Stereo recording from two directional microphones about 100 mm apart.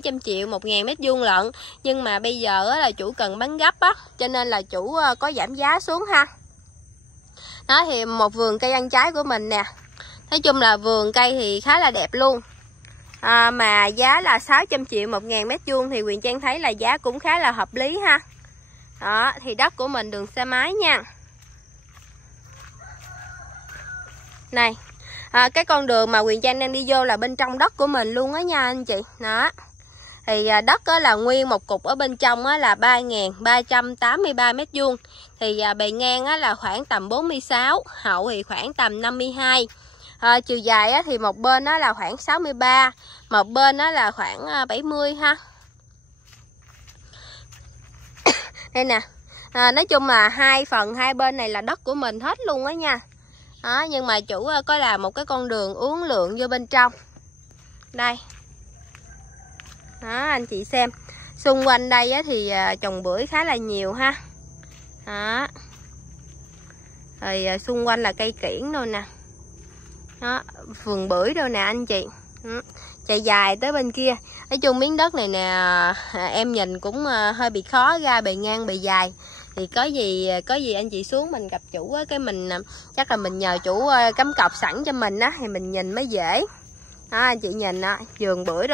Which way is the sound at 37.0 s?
80° left.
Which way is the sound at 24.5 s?
15° left (ahead or behind).